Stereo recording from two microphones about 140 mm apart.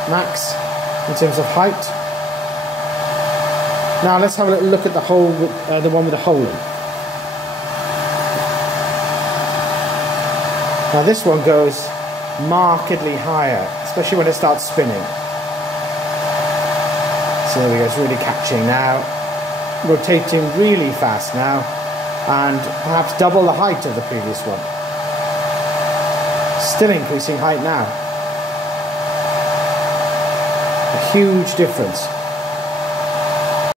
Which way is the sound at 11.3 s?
25° right (ahead or behind).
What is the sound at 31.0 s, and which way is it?
Speech, 25° right (ahead or behind).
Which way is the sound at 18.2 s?
25° right (ahead or behind).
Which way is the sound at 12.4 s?
20° right (ahead or behind).